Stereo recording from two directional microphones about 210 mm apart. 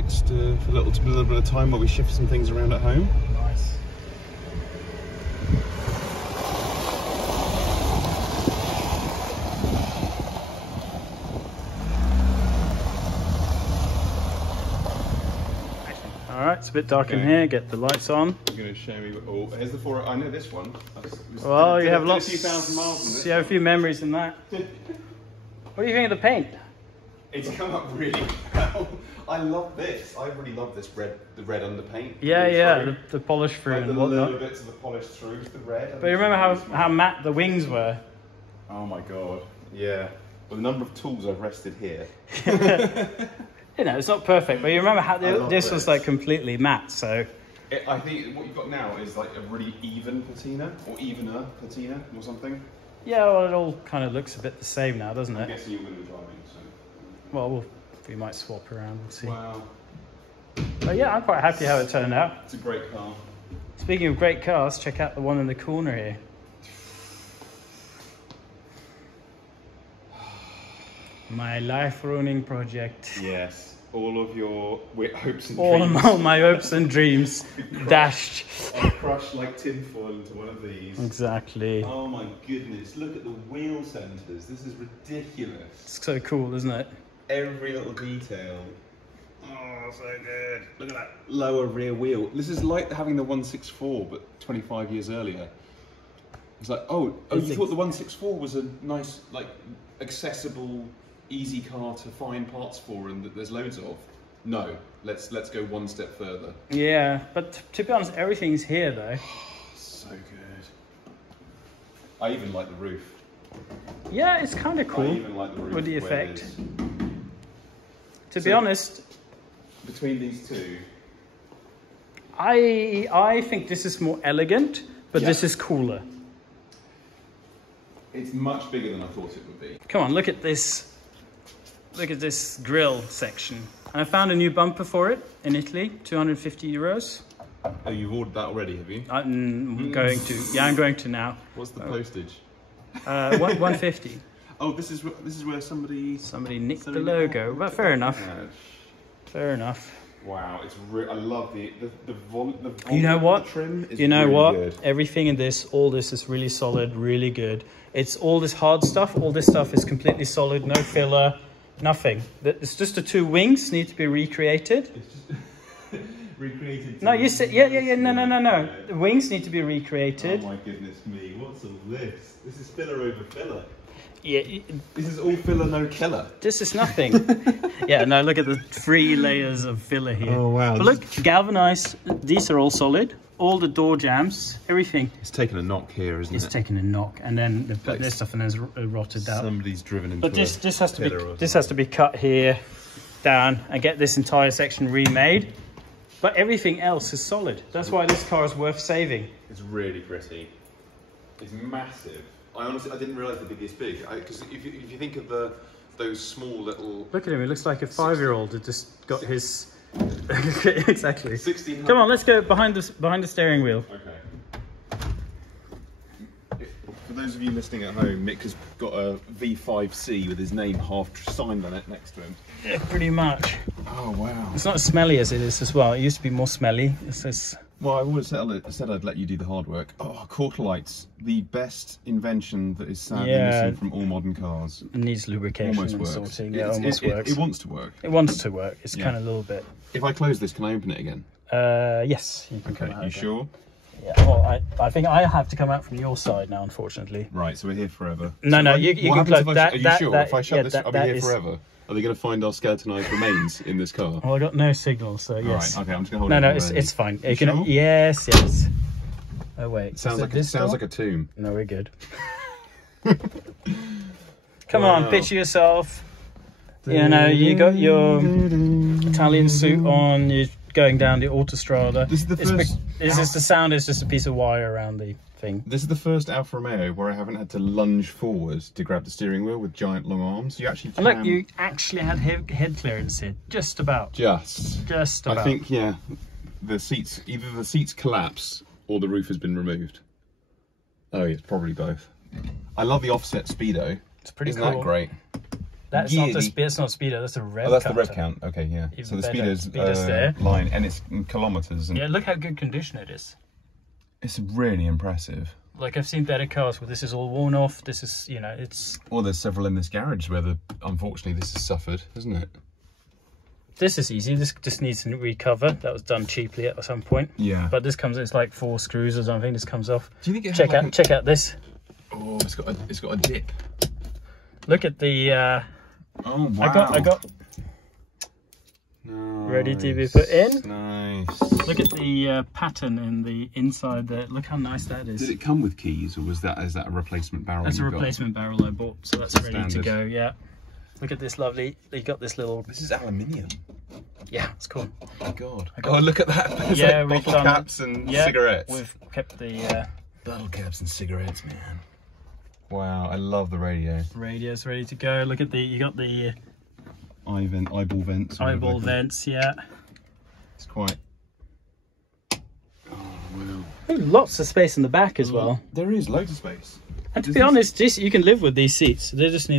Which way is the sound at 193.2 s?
5° right (ahead or behind).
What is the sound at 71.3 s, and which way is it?
Speech, 10° right (ahead or behind).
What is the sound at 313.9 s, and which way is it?
Speech, centre (ahead or behind).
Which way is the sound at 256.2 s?
20° right (ahead or behind).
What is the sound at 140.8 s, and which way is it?
Speech, 10° right (ahead or behind).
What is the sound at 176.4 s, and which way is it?
Speech, 10° right (ahead or behind).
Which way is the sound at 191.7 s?
Centre (ahead or behind).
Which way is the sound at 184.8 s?
20° right (ahead or behind).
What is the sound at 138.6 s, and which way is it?
Speech, centre (ahead or behind).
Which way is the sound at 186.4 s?
25° right (ahead or behind).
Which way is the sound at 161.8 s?
15° right (ahead or behind).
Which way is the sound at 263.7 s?
25° right (ahead or behind).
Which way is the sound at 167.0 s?
15° right (ahead or behind).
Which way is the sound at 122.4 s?
5° right (ahead or behind).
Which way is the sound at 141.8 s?
Centre (ahead or behind).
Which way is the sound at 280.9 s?
20° right (ahead or behind).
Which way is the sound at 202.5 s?
Centre (ahead or behind).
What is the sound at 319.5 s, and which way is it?
Speech, centre (ahead or behind).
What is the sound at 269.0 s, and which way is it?
Speech, 25° right (ahead or behind).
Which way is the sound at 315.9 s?
10° right (ahead or behind).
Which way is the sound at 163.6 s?
15° right (ahead or behind).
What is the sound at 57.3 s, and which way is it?
Speech, centre (ahead or behind).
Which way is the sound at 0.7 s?
Centre (ahead or behind).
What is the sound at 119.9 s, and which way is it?
Speech, centre (ahead or behind).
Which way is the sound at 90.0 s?
Centre (ahead or behind).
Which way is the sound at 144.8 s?
Centre (ahead or behind).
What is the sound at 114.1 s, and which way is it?
Speech, 15° right (ahead or behind).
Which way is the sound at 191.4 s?
15° right (ahead or behind).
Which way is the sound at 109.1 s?
Centre (ahead or behind).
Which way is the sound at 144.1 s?
Centre (ahead or behind).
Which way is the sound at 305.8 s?
5° right (ahead or behind).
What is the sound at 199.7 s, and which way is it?
A man's voice, centre (ahead or behind).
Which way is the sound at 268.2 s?
Centre (ahead or behind).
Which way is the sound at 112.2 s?
Centre (ahead or behind).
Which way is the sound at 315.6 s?
Centre (ahead or behind).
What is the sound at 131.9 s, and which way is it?
Speech, 10° right (ahead or behind).